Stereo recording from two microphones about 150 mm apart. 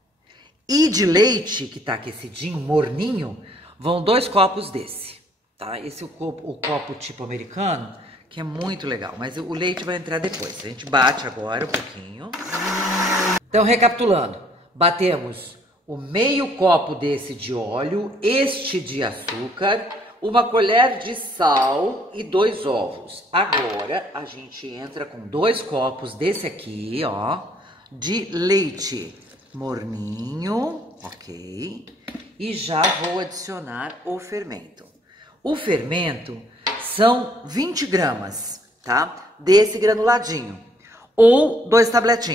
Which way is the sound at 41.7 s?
25° right (ahead or behind).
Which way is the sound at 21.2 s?
30° right (ahead or behind).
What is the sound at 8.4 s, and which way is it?
A woman's voice, 30° right (ahead or behind).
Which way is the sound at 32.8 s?
25° right (ahead or behind).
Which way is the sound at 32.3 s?
40° right (ahead or behind).